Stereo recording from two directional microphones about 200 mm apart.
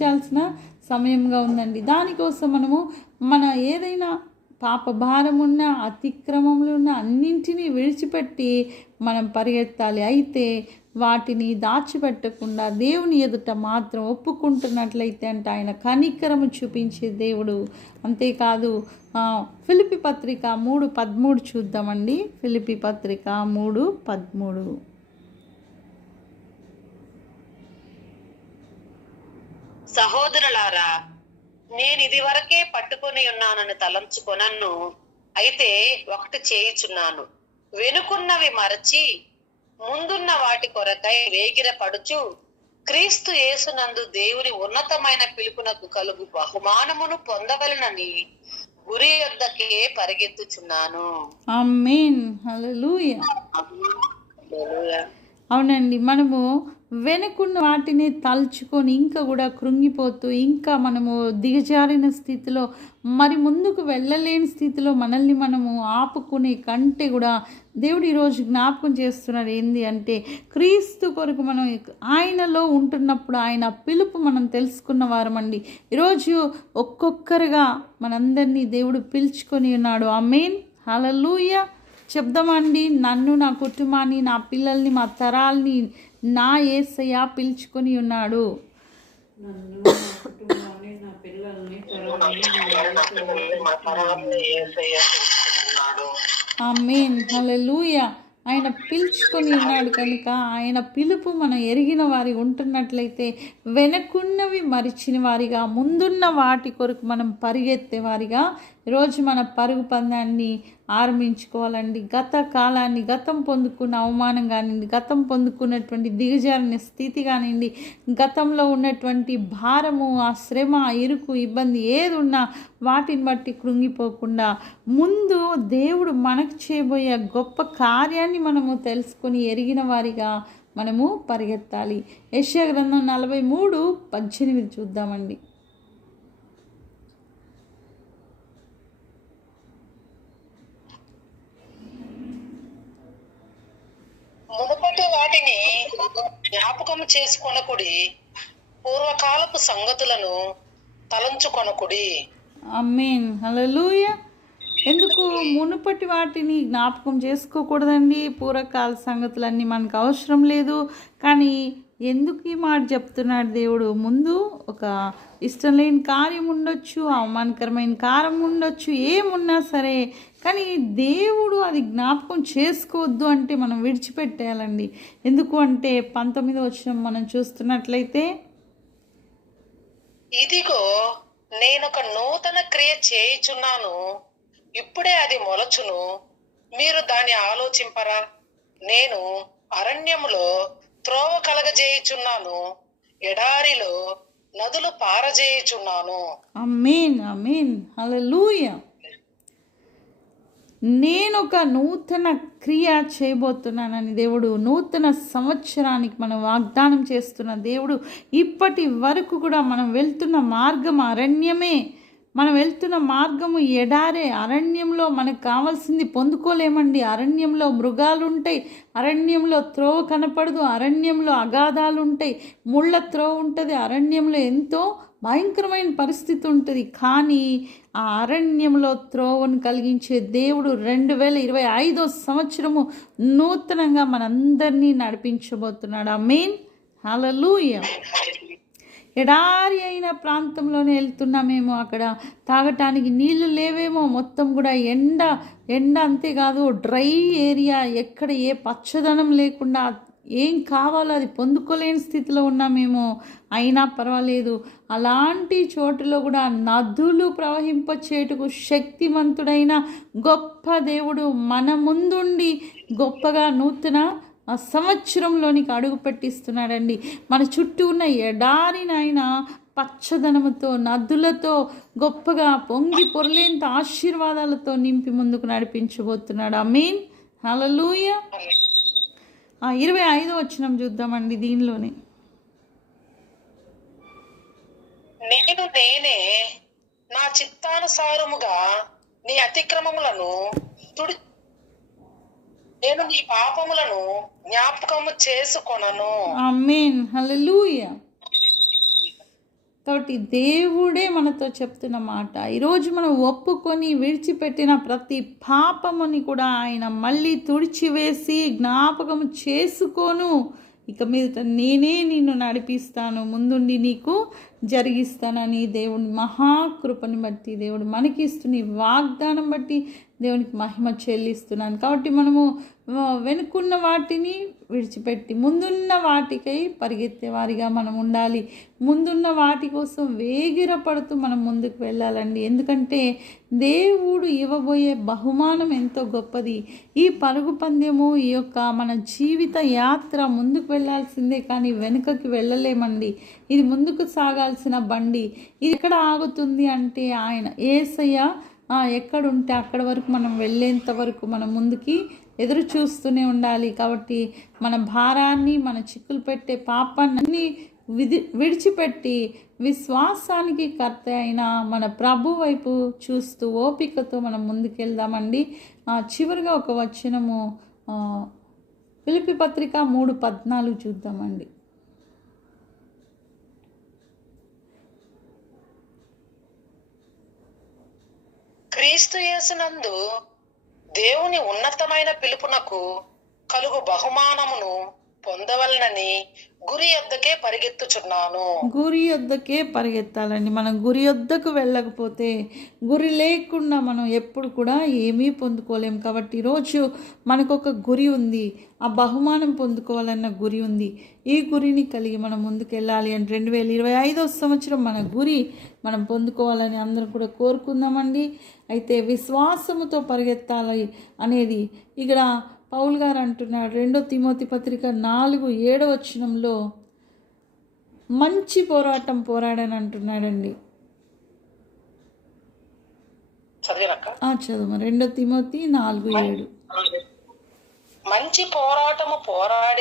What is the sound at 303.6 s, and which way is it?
A woman's voice, 40° left (ahead or behind).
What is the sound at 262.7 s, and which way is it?
Speech, 40° left (ahead or behind).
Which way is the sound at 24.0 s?
30° left (ahead or behind).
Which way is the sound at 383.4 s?
40° left (ahead or behind).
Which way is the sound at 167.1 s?
30° left (ahead or behind).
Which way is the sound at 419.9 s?
15° left (ahead or behind).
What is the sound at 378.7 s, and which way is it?
A woman's voice, 40° left (ahead or behind).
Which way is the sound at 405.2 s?
15° left (ahead or behind).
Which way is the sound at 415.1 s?
15° left (ahead or behind).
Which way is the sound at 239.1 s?
35° left (ahead or behind).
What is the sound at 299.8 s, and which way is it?
A woman's voice, 40° left (ahead or behind).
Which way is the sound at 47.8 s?
40° left (ahead or behind).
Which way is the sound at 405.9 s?
20° left (ahead or behind).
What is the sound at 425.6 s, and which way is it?
A woman's voice, 15° left (ahead or behind).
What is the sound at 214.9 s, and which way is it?
A woman's voice, 35° left (ahead or behind).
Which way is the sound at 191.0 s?
40° left (ahead or behind).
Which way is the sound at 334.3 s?
40° left (ahead or behind).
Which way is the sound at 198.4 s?
40° left (ahead or behind).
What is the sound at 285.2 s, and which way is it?
Speech, 40° left (ahead or behind).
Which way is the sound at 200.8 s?
35° left (ahead or behind).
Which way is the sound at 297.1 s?
35° left (ahead or behind).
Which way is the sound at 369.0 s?
40° left (ahead or behind).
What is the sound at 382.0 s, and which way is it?
Music, 40° left (ahead or behind).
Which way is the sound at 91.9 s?
40° left (ahead or behind).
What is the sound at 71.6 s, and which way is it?
A woman's voice, 35° left (ahead or behind).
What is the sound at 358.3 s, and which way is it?
A woman's voice, 40° left (ahead or behind).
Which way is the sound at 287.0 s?
40° left (ahead or behind).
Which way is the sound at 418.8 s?
30° left (ahead or behind).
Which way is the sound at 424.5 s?
40° left (ahead or behind).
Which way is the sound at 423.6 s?
30° left (ahead or behind).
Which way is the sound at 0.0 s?
35° left (ahead or behind).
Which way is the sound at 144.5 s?
40° left (ahead or behind).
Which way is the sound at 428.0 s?
30° left (ahead or behind).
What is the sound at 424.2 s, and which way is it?
A woman's voice, 15° left (ahead or behind).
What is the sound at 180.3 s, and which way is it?
A woman's voice, 40° left (ahead or behind).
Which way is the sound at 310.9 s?
40° left (ahead or behind).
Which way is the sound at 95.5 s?
40° left (ahead or behind).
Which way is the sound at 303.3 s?
15° left (ahead or behind).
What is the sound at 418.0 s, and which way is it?
A woman's voice, 20° left (ahead or behind).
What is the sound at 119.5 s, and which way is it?
A woman's voice, 35° left (ahead or behind).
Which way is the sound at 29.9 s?
40° left (ahead or behind).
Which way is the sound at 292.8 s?
40° left (ahead or behind).